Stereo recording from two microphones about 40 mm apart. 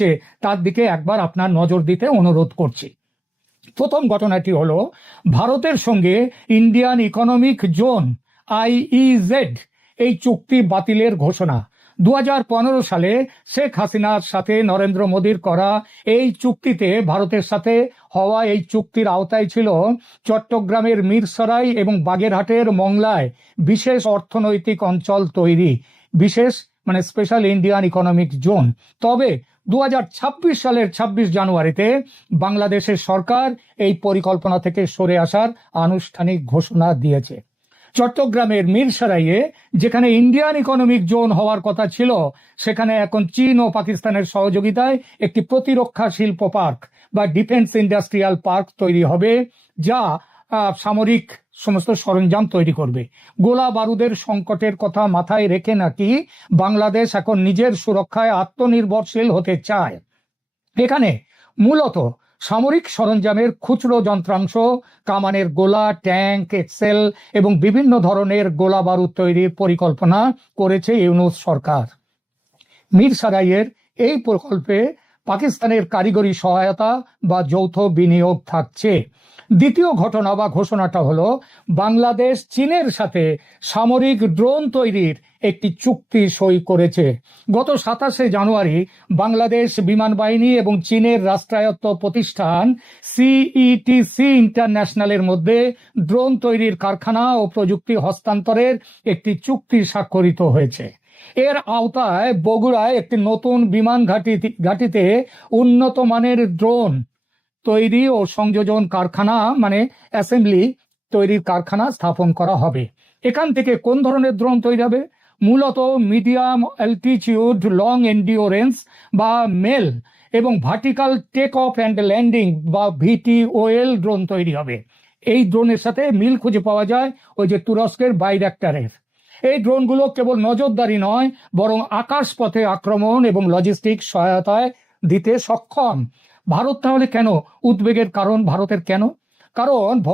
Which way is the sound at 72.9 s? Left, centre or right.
Right.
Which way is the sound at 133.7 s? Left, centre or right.
Right.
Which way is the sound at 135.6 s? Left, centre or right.
Right.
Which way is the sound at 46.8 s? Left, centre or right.
Right.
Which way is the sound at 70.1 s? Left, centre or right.
Right.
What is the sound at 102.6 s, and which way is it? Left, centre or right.
Speech, right.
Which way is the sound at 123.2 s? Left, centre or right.
Right.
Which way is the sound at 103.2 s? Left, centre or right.
Right.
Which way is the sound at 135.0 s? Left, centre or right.
Centre.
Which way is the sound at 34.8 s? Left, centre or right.
Right.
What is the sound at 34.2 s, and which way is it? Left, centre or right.
Speech, centre.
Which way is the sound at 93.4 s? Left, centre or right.
Right.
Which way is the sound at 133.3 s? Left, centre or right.
Right.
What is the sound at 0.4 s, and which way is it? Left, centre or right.
Speech, right.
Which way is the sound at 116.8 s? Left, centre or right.
Right.